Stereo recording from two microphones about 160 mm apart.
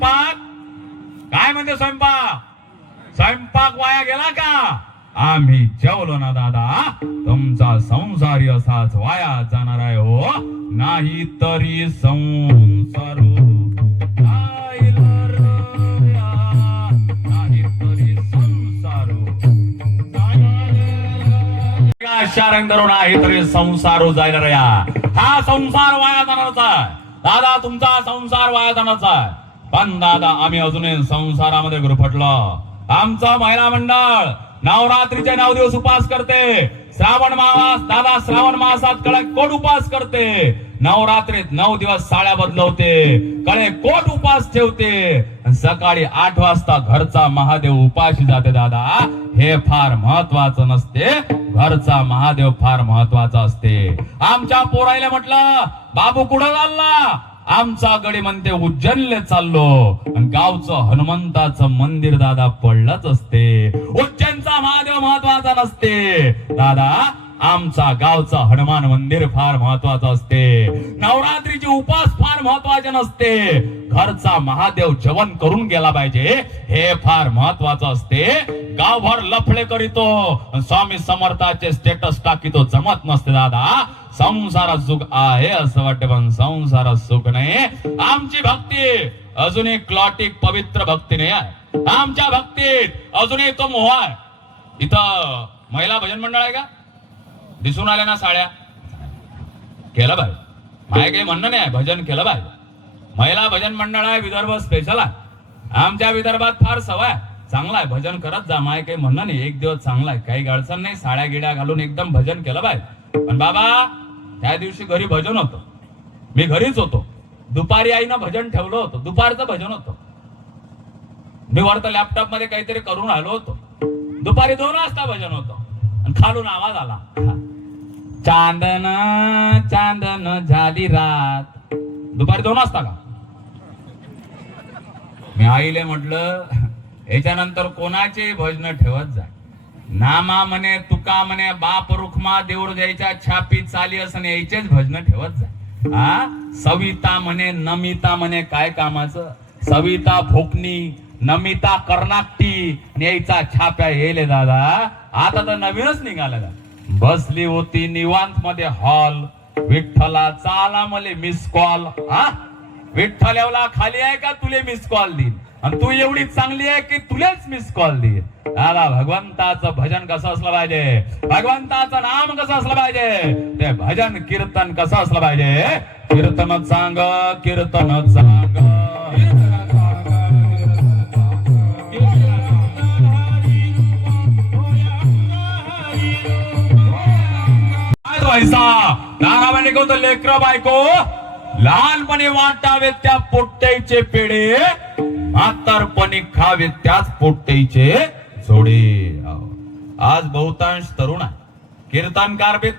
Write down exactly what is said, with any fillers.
स्वयंपाक काय म्हणते स्वयंपाक स्वयंपाक वाया गेला का आम्ही जेवलो ना दादा तुमचा संसारी असाच वाया जाणार आहे हो नाही तरी संसार शारंग धरून आहे तरी संसार जायला रे हा संसार वाया जाणारचा दादा तुमचा संसार वाया जाणारचा पण दादा आम्ही अजूनही संसारामध्ये गुरफटलो आमचं महिला मंडळ नवरात्रीचे नऊ दिवस उपास करते श्रावण मास दादा श्रावण मासात कडक कोट उपास करते नवरात्रीत नऊ दिवस साड्या बदलवते कडे कोट उपास ठेवते सकाळी आठ वाजता घरचा महादेव उपाशी जाते दादा हे फार महत्वाचं नसते घरचा महादेव फार महत्वाचा असते आमच्या पोरायला म्हटलं बाबू कुठं चालला आमचा गडी म्हणते उज्जैनले चाललो गावचं हनुमंताचं मंदिर दादा पडलंच असते उज्जैनचा महादेव महत्वाचा नसते दादा आमचा गावचा हनुमान मंदिर फार महत्वाचं असते नवरात्रीचे उपास फार महत्वाचे नसते घरचा महादेव जेवण करून गेला पाहिजे हे फार महत्वाचं असते गावभर लफडे करीतो स्वामी समर्थाचे स्टेटस टाकीतो जमत नसते दादा संसारात सुख आहे असं वाटते पण संसारात सुख नाही आमची भक्ती अजूनही क्लॉटिक पवित्र भक्ती नाही आहे आमच्या भक्तीत अजूनही तो मोह आहे इथं महिला भजन मंडळ आहे का दिसून आल्या ना साड्या केलं पाहिजे माझे काही म्हणणं नाही भजन केलं पाहिजे महिला भजन मंडळ आहे विदर्भ स्पेशल आहे आमच्या विदर्भात फार सवय चांगला आहे भजन करत जा माय काही म्हणणं नाही एक दिवस चांगला आहे काही अडचण नाही साड्या गिड्या घालून एकदम भजन केलं पाहिजे पण बाबा त्या दिवशी घरी भजन होतं मी घरीच होतो दुपारी आईनं भजन ठेवलं होतं दुपारचं भजन होतं मी वरत लॅपटॉप मध्ये काहीतरी करून आलो होतो दुपारी दोन वाजता भजन होतं आणि खालून आवाज आला चांदन चांदन झाली रात दुपारी दोन वाजता का मी आईले म्हटलं याच्यानंतर कोणाचे भजन ठेवत जा नामा म्हणे तुका म्हणे बाप रुखमा देऊळ द्यायच्या छापी चाली असं यायचेच भजन ठेवत जा हा सविता म्हणे नमिता म्हणे काय कामाचं सविता भोकणी नमिता कर्नाटकी यायचा छाप्या येले दादा आता तर नवीनच निघाला बसली होती निवांत मध्ये हॉल विठ्ठला चाला मले मिस कॉल हा विठ्ठल एवढा खाली आहे का तुले मिस कॉल देईन आणि तू एवढी चांगली आहे की तुलेच मिस कॉल दे दादा भगवंताचं भजन कसं असलं पाहिजे भगवंताचं नाम कसं असलं पाहिजे ते भजन कीर्तन कसं असलं पाहिजे कीर्तन सांग कीर्तन सांग नानाबाई कोणतं लेकर बायको लहानपणी वाटावे त्या पोट्ट्याचे पेढे म्हातारपणी खावे त्याच पोट्ट्याचे जोडे आज बहुतांश तरुण आहे कीर्तनकार बी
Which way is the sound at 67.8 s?
40° left (ahead or behind).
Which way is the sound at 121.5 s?
40° left (ahead or behind).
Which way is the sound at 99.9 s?
40° left (ahead or behind).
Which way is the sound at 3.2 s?
90° left.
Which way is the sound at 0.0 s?
90° left.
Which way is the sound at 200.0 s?
40° left (ahead or behind).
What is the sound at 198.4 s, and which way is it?
Music, 40° left (ahead or behind).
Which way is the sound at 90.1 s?
40° left (ahead or behind).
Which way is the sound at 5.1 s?
80° left.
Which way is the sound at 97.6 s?
40° left (ahead or behind).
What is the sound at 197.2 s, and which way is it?
Speech, 40° left (ahead or behind).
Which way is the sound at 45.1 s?
45° left (ahead or behind).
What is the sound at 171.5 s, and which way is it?
A man's voice, 90° left.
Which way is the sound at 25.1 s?
50° left (ahead or behind).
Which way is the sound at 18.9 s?
85° left.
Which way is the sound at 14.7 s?
85° left.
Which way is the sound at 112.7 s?
40° left (ahead or behind).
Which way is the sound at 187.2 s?
90° left.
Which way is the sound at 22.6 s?
55° left (ahead or behind).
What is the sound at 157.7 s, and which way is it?
A man's voice, 85° left.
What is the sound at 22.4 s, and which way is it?
A man's voice, 55° left (ahead or behind).